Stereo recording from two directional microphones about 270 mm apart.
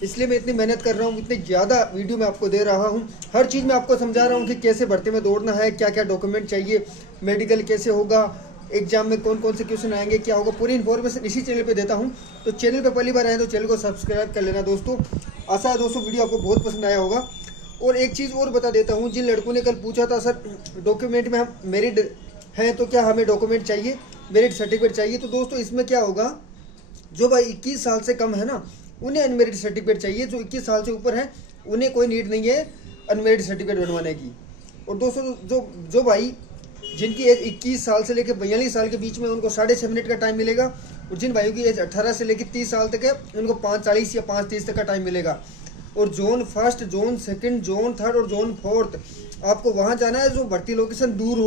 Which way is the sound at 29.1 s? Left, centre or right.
Centre.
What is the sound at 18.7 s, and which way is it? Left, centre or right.
Speech, left.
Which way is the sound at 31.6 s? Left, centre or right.
Centre.